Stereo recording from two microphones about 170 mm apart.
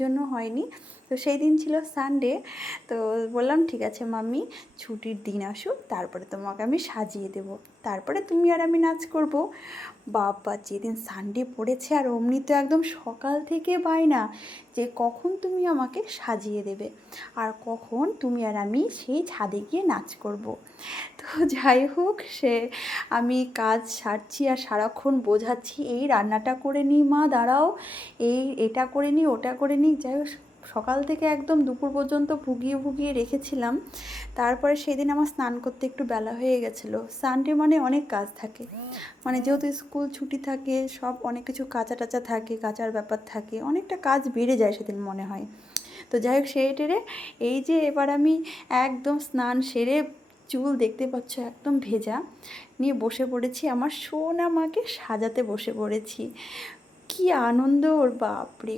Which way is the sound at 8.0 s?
5° right (ahead or behind).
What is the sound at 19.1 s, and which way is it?
Speech, 5° right (ahead or behind).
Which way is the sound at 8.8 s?
5° right (ahead or behind).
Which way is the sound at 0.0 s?
10° right (ahead or behind).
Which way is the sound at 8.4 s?
20° right (ahead or behind).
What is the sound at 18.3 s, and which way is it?
A woman's voice, 25° right (ahead or behind).